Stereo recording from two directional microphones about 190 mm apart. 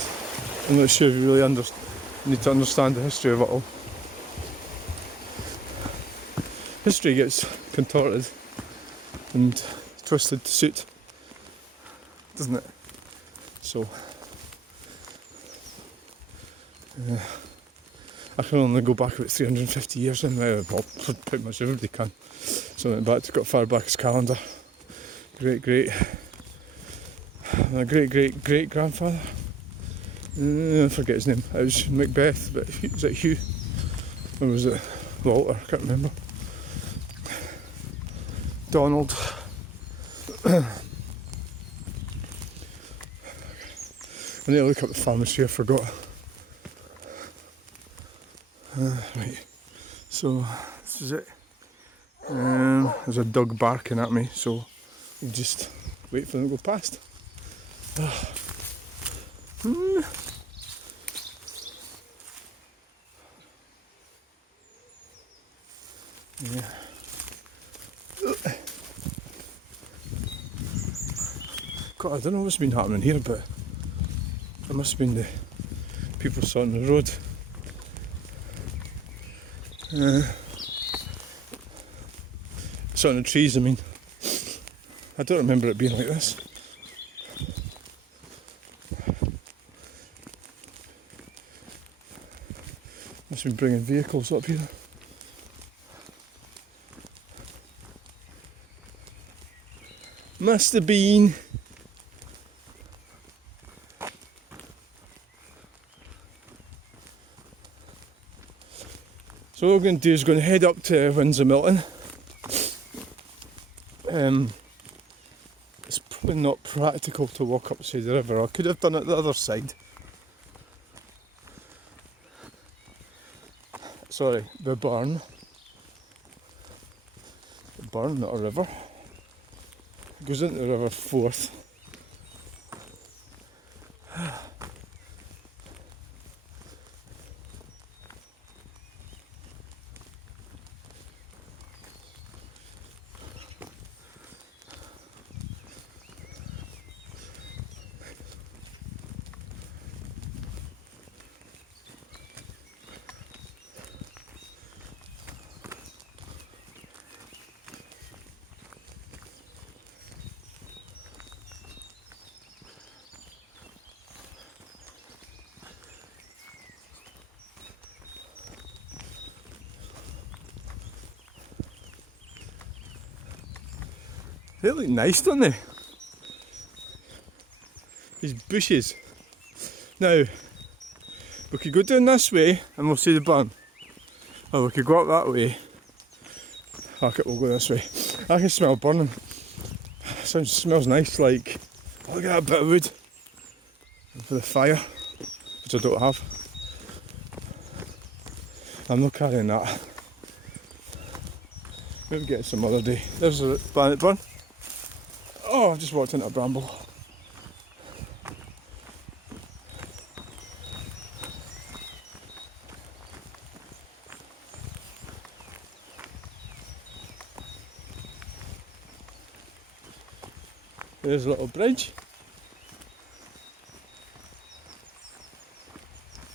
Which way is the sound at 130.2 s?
35° right (ahead or behind).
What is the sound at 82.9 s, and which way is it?
Speech, 50° right (ahead or behind).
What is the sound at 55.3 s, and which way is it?
Speech, 35° right (ahead or behind).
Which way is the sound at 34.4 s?
45° right (ahead or behind).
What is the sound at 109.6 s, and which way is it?
Speech, 40° right (ahead or behind).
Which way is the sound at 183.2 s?
30° right (ahead or behind).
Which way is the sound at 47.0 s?
45° right (ahead or behind).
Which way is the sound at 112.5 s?
35° right (ahead or behind).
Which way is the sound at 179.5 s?
45° right (ahead or behind).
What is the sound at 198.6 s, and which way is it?
Speech, 35° right (ahead or behind).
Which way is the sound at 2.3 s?
Centre (ahead or behind).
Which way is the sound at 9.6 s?
25° right (ahead or behind).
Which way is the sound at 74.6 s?
30° right (ahead or behind).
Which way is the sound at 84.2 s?
40° right (ahead or behind).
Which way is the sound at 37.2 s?
45° right (ahead or behind).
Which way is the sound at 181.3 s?
45° right (ahead or behind).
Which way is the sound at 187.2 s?
35° right (ahead or behind).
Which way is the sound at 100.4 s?
50° right (ahead or behind).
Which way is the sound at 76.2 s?
50° right (ahead or behind).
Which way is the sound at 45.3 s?
55° right (ahead or behind).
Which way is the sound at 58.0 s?
35° right (ahead or behind).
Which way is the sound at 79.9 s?
45° right (ahead or behind).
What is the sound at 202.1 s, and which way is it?
Speech, 40° right (ahead or behind).